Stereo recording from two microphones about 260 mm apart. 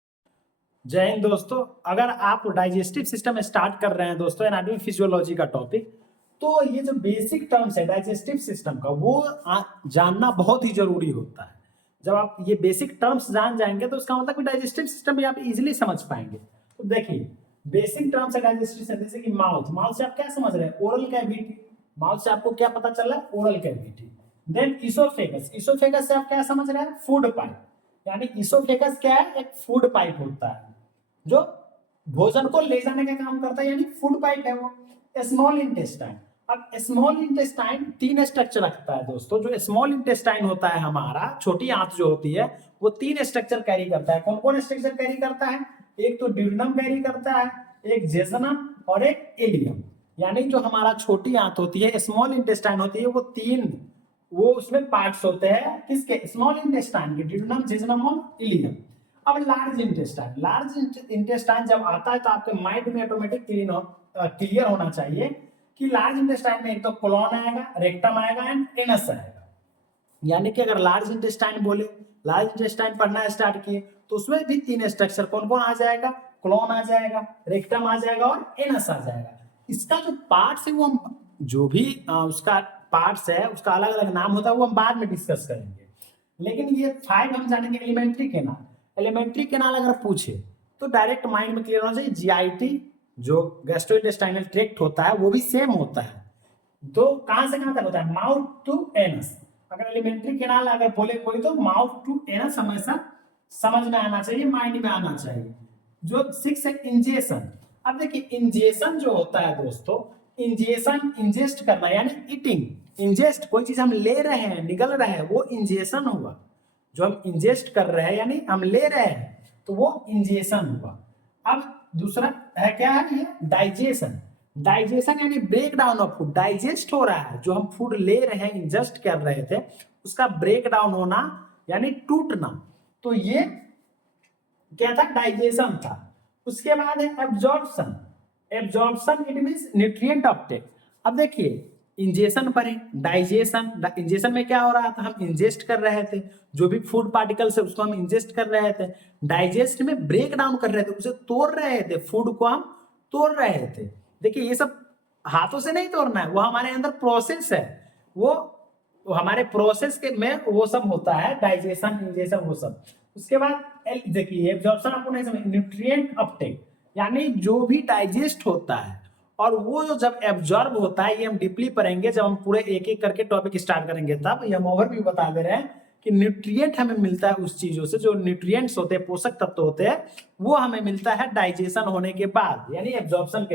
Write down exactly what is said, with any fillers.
जय हिंद दोस्तों। अगर आप डाइजेस्टिव सिस्टम स्टार्ट कर रहे हैं दोस्तों एनाटॉमी फिजियोलॉजी का टॉपिक, तो ये जो बेसिक टर्म्स है डाइजेस्टिव सिस्टम का वो जानना बहुत ही जरूरी होता है। जब आप ये बेसिक टर्म्स जान जाएंगे तो उसका मतलब कि डाइजेस्टिव सिस्टम भी आप इजीली समझ पाएंगे। तो देखिए बेसिक टर्म्स है डाइजेस्टिव सिस्टम, जैसे कि माउथ, माउथ से आप क्या समझ रहे हैं? Oral cavity. माउथ से आपको क्या पता चल रहा है? Oral cavity. Then oesophagus, oesophagus से आप क्या समझ रहे हैं? Food pipe. यानी इसोफेगस क्या है? एक फूड पाइप होता है जो भोजन को ले जाने का काम करता है, यानी फूड पाइप है वो। स्मॉल इंटेस्टाइन, अब स्मॉल इंटेस्टाइन तीन स्ट्रक्चर रखता है दोस्तों। जो स्मॉल इंटेस्टाइन होता है हमारा, छोटी आंत जो होती है, वो तीन स्ट्रक्चर कैरी करता है। कौन कौन स्ट्रक्चर कैरी करता है? एक तो ड्यूडेनम कैरी करता है, एक जेजनम और एक इलियम। यानी जो हमारा छोटी आंत होती है, स्मॉल इंटेस्टाइन होती है, वो तीन वो उसमें पार्ट्स होते हैं। किसके? स्मॉल इंटेस्टाइन के, ड्यूडेनम, जेजनम और इलियम। अब लार्ज इंटेस्टाइन, लार्ज इंटेस्टाइन जब आता है तो आपके माइंड में ऑटोमेटिक क्लियर होना चाहिए कि लार्ज इंटेस्टाइन में एक तो कोलन आएगा, रेक्टम आएगा एंड एनस आएगा। यानी कि अगर लार्ज इंटेस्टाइन बोले, लार्ज इंटेस्टाइन पढ़ना स्टार्ट किए तो उसमें भी तीन स्ट्रक्चर कौन कौन आ जाएगा? कोलन आ जाएगा, रेक्टम आ जाएगा और एनस आ जाएगा। इसका जो पार्ट्स है वो हम जो भी आ, उसका पार्ट्स है उसका अलग अलग नाम होता है, वो हम बाद में डिस्कस करेंगे। लेकिन ये फाइव हम जानेंगे। एलिमेंट्री कैनाल, एलिमेंट्री कैनाल अगर पूछे तो डायरेक्ट माइंड में क्लियर होना चाहिए। जीआईटी जो गैस्ट्रोइंटेस्टाइनल ट्रैक्ट होता है वो भी सेम होता है। तो कहां से कहां तक होता है? Mouth to anus. अगर एलिमेंट्री कैनाल अगर बोले कोई तो माउथ टू एनस हमेशा समझ में आना चाहिए, माइंड में आना चाहिए। जो सिक्स है इंजेशन। अब देखिए इंजेशन जो होता है दोस्तों, इंजेशन इंजेस्ट करना यानी ईटिंग। इंजेस्ट कोई चीज हम ले रहे हैं, निगल रहे हैं, वो इंजेशन हुआ। जो हम इंजेस्ट कर रहे हैं यानी हम ले रहे हैं, तो वो इंजेशन हुआ। अब दूसरा है क्या है? ये डाइजेशन। डाइजेशन यानी break down of food. Digest हो रहा है, जो हम फूड ले रहे हैं, इंजेस्ट कर रहे थे, उसका ब्रेक डाउन होना यानी टूटना। तो ये क्या था? डाइजेशन था। उसके बाद है absorption. Absorption it means nutrient Uptake. अब देखिए इंजेशन पर है, डाइजेशन। इंजेशन में क्या हो रहा था? हम इंजेस्ट कर रहे थे, जो भी फूड पार्टिकल्स है उसको हम इंजेस्ट कर रहे थे। डाइजेस्ट में ब्रेक डाउन कर रहे थे, उसे तोड़ रहे थे, फूड को हम तोड़ रहे थे। देखिए ये सब हाथों से नहीं तोड़ना है, वो हमारे अंदर प्रोसेस है। वो, वो हमारे प्रोसेस के में वो सब होता है, डाइजेशन, इंजेशन, वो सब। उसके बाद देखिए एब्जॉर्प्शन आपको नहीं समझ, न्यूट्रिएंट अपटेक यानी जो भी डाइजेस्ट होता है और वो जो जब एब्जॉर्ब होता है, ये हम डीपली पढ़ेंगे जब हम पूरे एक एक करके टॉपिक स्टार्ट करेंगे। तब ये हम ओवरव्यू बता दे रहे हैं कि न्यूट्रिएंट हमें मिलता है उस चीजों से, जो न्यूट्रिएंट्स होते हैं, पोषक तत्व होते हैं, वो हमें मिलता है डाइजेशन होने के बाद यानी एब्जॉर्प्शन के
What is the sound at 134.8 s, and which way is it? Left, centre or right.
Speech, centre.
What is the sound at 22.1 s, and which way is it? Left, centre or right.
Speech, centre.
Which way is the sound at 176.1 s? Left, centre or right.
Centre.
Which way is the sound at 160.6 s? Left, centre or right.
Centre.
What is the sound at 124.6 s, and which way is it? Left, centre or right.
Speech, centre.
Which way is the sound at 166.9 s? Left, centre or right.
Centre.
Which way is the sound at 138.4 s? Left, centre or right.
Centre.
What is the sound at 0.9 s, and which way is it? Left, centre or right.
Speech, centre.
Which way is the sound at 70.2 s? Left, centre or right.
Centre.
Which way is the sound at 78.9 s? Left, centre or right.
Centre.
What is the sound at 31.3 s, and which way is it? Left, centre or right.
A woman's voice, right.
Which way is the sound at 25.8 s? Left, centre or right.
Centre.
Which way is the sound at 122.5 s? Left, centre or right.
Centre.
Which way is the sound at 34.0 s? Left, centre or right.
Centre.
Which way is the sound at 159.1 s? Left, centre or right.
Centre.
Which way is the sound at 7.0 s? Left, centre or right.
Centre.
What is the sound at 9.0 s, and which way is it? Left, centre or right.
Speech, centre.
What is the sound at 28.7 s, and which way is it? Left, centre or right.
A woman's voice, centre.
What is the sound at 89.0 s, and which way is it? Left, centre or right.
Speech, centre.